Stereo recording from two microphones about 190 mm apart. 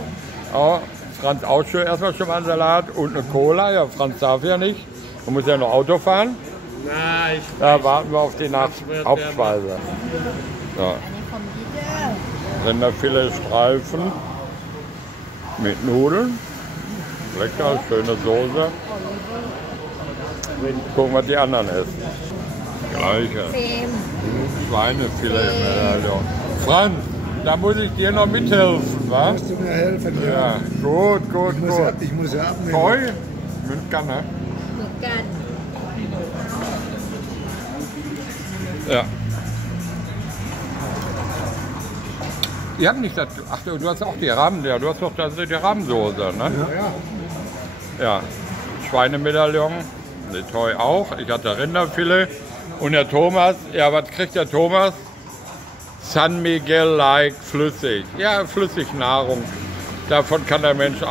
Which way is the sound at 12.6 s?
15° right (ahead or behind).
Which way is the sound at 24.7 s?
20° right (ahead or behind).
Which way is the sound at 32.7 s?
15° right (ahead or behind).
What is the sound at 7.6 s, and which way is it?
Speech, 15° right (ahead or behind).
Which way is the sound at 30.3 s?
20° right (ahead or behind).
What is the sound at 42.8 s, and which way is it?
Speech, 20° right (ahead or behind).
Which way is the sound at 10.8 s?
10° right (ahead or behind).